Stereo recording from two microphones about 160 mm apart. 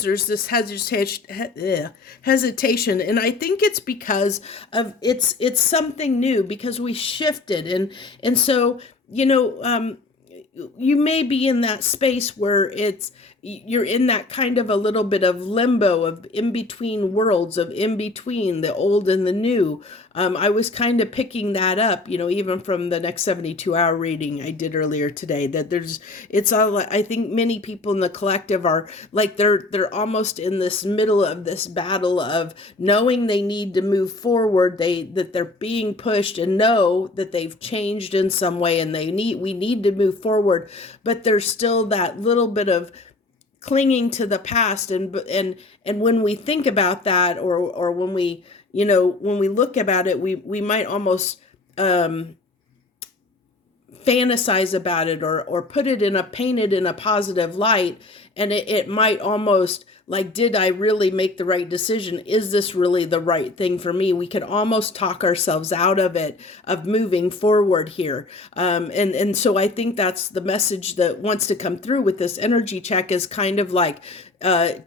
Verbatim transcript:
there's this hesitation, hesitation, and I think it's because of it's it's something new, because we shifted, and and so you know um, you may be in that space where it's you're in that kind of a little bit of limbo of in between worlds, of in between the old and the new. Um, I was kind of picking that up, you know, even from the next seventy-two hour reading I did earlier today, that there's, it's all, I think many people in the collective are like, they're, they're almost in this middle of this battle of knowing they need to move forward, they, that they're being pushed and know that they've changed in some way and they need, we need to move forward, but there's still that little bit of clinging to the past. And, and, and when we think about that, or, or when we, you know, when we look about it, we, we might almost, um, fantasize about it, or, or put it in a, paint it in a positive light. And it, it might almost like, did I really make the right decision? Is this really the right thing for me? We can almost talk ourselves out of it, of moving forward here. Um, and, and so I think that's the message that wants to come through with this energy check, is kind of like, uh,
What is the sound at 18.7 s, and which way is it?
Speech, 40° left (ahead or behind).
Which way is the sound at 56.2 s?
40° left (ahead or behind).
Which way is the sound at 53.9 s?
40° left (ahead or behind).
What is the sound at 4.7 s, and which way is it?
A woman's voice, 30° left (ahead or behind).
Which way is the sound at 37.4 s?
35° left (ahead or behind).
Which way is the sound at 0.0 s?
75° left (ahead or behind).